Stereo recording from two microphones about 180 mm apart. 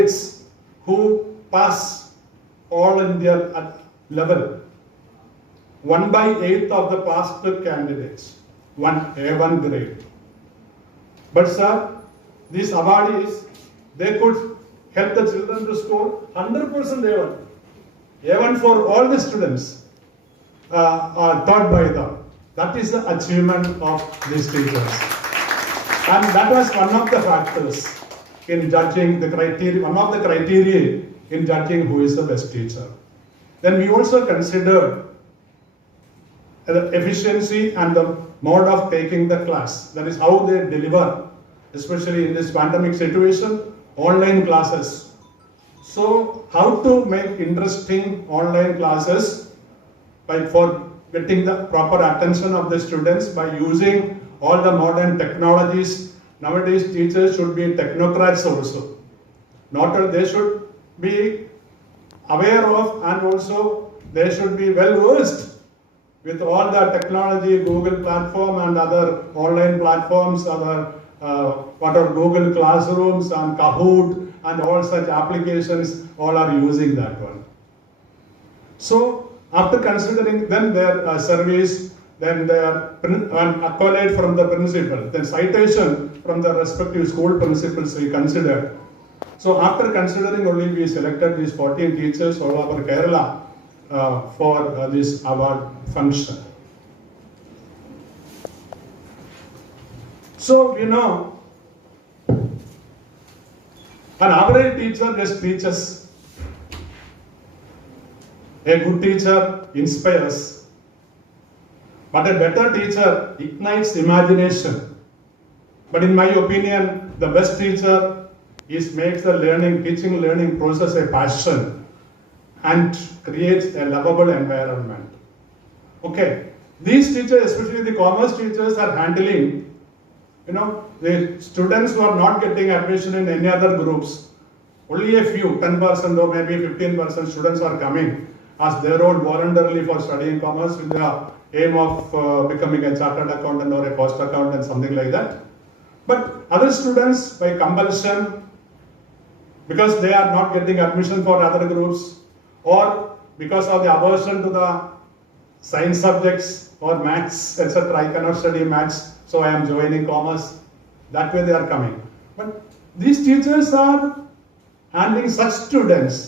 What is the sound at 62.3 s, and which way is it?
Speech, 45° right (ahead or behind).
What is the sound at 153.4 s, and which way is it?
A man's voice, 50° right (ahead or behind).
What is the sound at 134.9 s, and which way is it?
A man's voice, 50° right (ahead or behind).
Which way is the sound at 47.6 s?
50° right (ahead or behind).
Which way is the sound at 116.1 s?
50° right (ahead or behind).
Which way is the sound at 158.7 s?
50° right (ahead or behind).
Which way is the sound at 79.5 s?
50° right (ahead or behind).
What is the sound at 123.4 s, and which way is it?
A man's voice, 50° right (ahead or behind).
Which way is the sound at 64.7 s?
50° right (ahead or behind).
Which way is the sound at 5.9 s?
50° right (ahead or behind).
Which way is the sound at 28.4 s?
50° right (ahead or behind).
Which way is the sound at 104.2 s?
50° right (ahead or behind).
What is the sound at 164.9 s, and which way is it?
A man's voice, 50° right (ahead or behind).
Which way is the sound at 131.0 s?
50° right (ahead or behind).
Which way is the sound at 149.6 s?
50° right (ahead or behind).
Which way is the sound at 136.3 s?
50° right (ahead or behind).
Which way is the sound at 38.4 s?
50° right (ahead or behind).